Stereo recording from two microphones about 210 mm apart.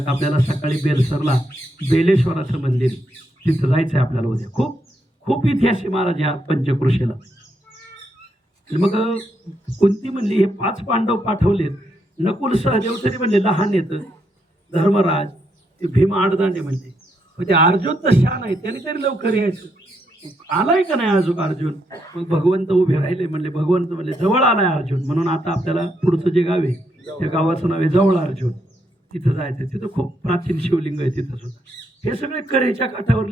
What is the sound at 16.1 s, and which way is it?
Speech, 5° right (ahead or behind).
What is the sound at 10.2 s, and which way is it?
Speech, 25° left (ahead or behind).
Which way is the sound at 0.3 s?
40° right (ahead or behind).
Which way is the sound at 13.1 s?
30° right (ahead or behind).